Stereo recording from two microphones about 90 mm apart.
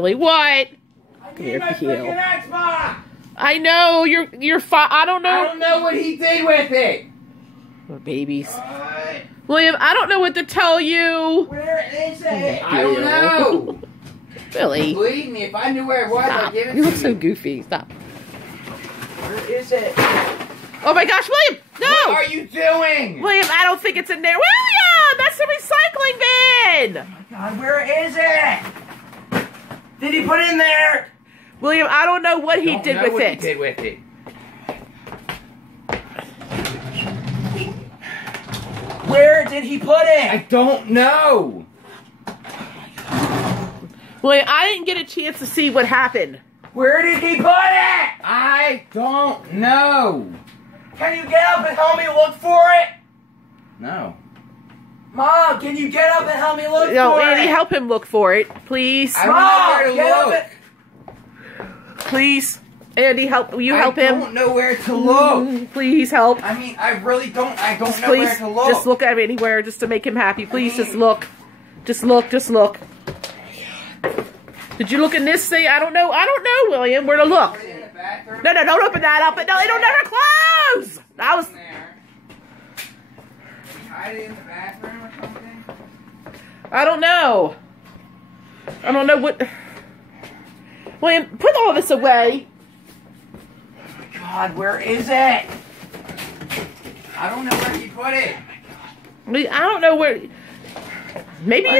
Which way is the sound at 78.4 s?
35° right (ahead or behind).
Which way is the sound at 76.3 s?
10° right (ahead or behind).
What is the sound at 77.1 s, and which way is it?
Speech, 20° right (ahead or behind).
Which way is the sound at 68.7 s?
25° right (ahead or behind).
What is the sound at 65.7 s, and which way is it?
Speech, 15° right (ahead or behind).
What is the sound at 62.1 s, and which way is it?
Speech, 25° right (ahead or behind).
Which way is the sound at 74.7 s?
15° right (ahead or behind).